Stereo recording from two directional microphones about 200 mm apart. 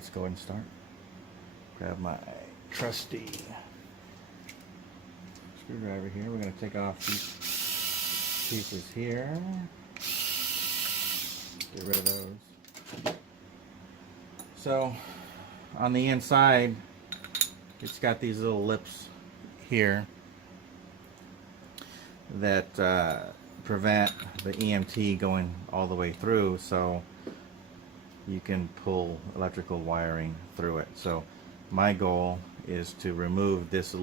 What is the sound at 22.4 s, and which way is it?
Speech, 50° right (ahead or behind).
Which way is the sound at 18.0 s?
50° right (ahead or behind).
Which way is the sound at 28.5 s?
50° right (ahead or behind).